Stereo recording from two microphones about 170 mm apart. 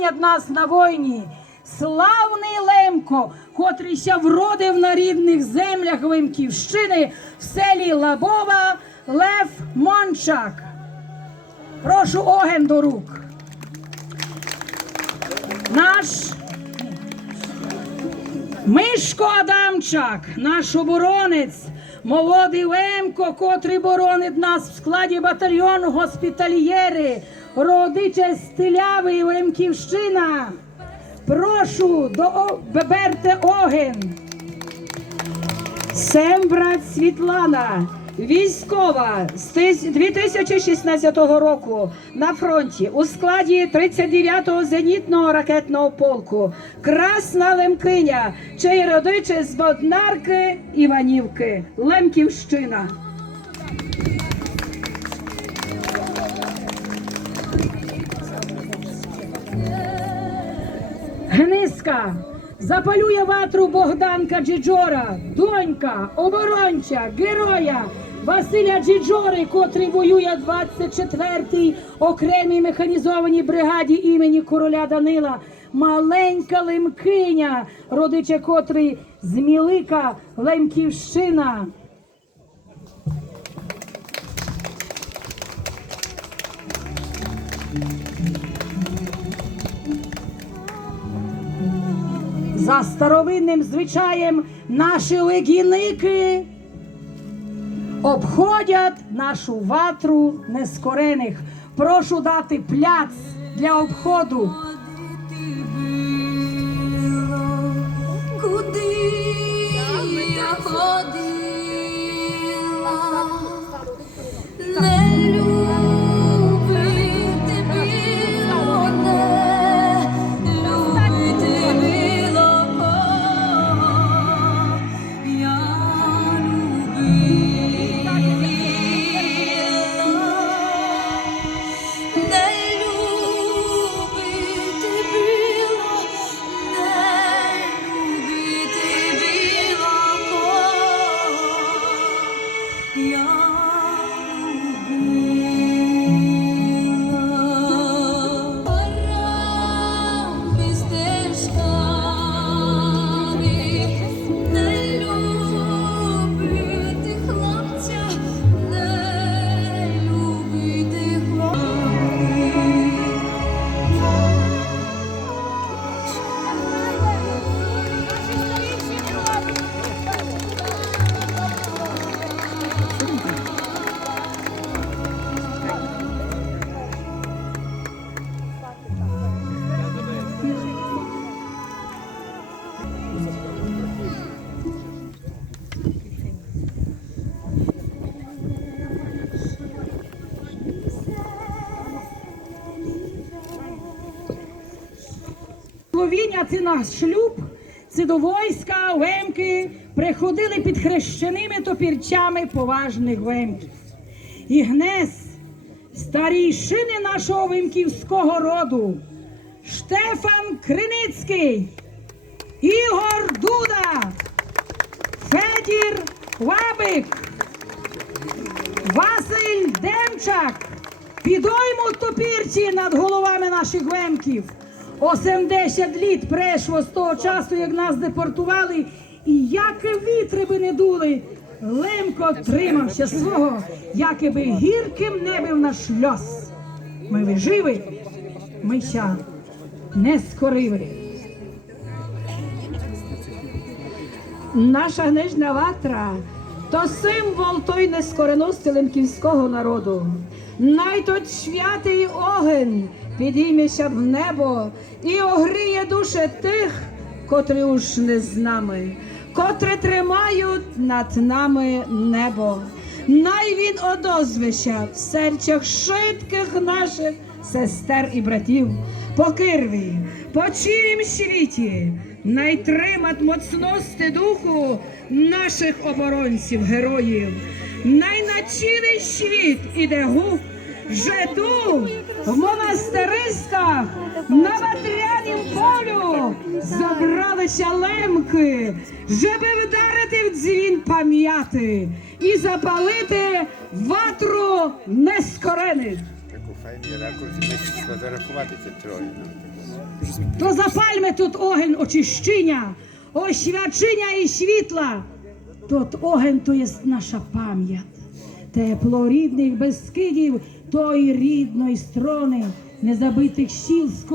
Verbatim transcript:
Від нас на війні славний Лемко, котрий ся вродив на рідних землях Лемківщини в селі Лабова, Лев Мончак. Прошу оген до рук. Наш Мишко Адамчак, наш оборонець, молодий Лемко, котрий боронить нас в складі батальйону госпітальєри, родича Стиляви і Лемківщина. Прошу, до берте оген. Сембрат Світлана, військова з дві тисячі шістнадцятого року на фронті у складі тридцять дев'ятого зенітного ракетного полку. Красна Лемкиня, чий родичі з Боднарки Іванівки, Лемківщина. Гниска, запалює ватру Богданка Джиджора, донька, оборонця, героя Василя Джиджори, котрий воює в двадцять четвертій окремій механізованій бригаді імені короля Данила. Маленька Лемкиня, родиче котрий з Мілика, Лемківщина. За старовинним звичаєм наші легіники обходять нашу ватру нескорених. Прошу дати пляц для обходу. Куди я ходила, не любити біло, не любити біло, я любила, не любити біло, не любити біло, я Словіння – це наш шлюб, це до войська, лемки приходили під хрещеними топірчами поважних лемків. І гнес старійшини нашого лемківського роду Штефан Криницький, Ігор Дуда, Федір Лабик, Василь Демчак підоймуть топірці над головами наших лемків. Осемдесят літ пройшло з того часу, як нас депортували, і яке вітри би не дули, лемко тримався свого, яке би гірким не бив наш льос. Ми вижили, ми ся не скорили. Наша гнежна ватра – то символ той нескореності лемківського народу. Най тот святий огонь підійметься в небо і огріє душі тих, котрі уж не з нами, котрі тримають над нами небо. Най він одозвеся в серцях швидких наших сестер і братів. По кирві, по цілім світі, най тримать моцності духу наших оборонців-героїв. Най на цілий світ іде гук, жеду в монастириськах на Батрянім полю забралися лемки, щоби вдарити в дзвін пам'яти і запалити ватру нескорених. То запальме тут огонь очищення, освячення і світла. Тот огонь то є наша пам'ять. Тепло рідних Бескидів, тої рідної сторони, незабитих сіл.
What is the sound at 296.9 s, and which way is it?
A man's voice, 25° left (ahead or behind).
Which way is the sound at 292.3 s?
30° left (ahead or behind).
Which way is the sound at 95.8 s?
30° left (ahead or behind).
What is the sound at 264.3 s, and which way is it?
Music, 30° left (ahead or behind).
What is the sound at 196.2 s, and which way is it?
A man's voice, 30° left (ahead or behind).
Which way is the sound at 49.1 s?
55° left (ahead or behind).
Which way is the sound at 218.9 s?
35° left (ahead or behind).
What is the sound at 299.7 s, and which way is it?
Speech, 75° left (ahead or behind).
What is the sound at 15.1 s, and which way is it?
Music, 80° left.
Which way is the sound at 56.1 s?
80° left.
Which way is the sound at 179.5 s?
20° left (ahead or behind).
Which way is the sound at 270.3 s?
60° left (ahead or behind).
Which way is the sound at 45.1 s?
35° left (ahead or behind).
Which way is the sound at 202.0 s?
30° left (ahead or behind).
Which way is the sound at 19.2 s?
35° left (ahead or behind).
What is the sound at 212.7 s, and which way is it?
A man's voice, 35° left (ahead or behind).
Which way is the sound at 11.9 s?
25° left (ahead or behind).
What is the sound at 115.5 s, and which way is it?
Music, 25° left (ahead or behind).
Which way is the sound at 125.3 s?
60° left (ahead or behind).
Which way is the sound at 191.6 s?
35° left (ahead or behind).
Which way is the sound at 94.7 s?
30° left (ahead or behind).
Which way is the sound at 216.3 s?
35° left (ahead or behind).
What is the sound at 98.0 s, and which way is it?
Music, 25° left (ahead or behind).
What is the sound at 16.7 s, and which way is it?
Music, 85° left.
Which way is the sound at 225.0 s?
30° left (ahead or behind).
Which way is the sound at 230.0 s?
30° left (ahead or behind).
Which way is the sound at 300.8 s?
40° left (ahead or behind).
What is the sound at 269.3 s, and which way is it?
Speech, 40° left (ahead or behind).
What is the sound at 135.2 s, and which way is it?
Music, 35° left (ahead or behind).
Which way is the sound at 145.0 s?
45° left (ahead or behind).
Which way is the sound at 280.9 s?
65° left (ahead or behind).